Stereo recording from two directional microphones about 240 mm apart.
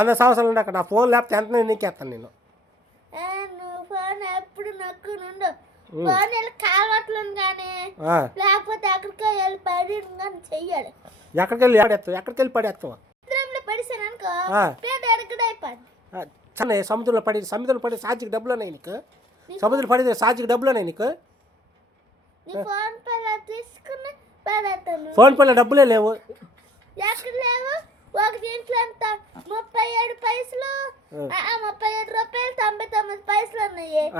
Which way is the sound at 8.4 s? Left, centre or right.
Centre.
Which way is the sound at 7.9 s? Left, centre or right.
Centre.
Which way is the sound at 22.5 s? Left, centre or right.
Centre.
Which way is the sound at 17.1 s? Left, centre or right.
Centre.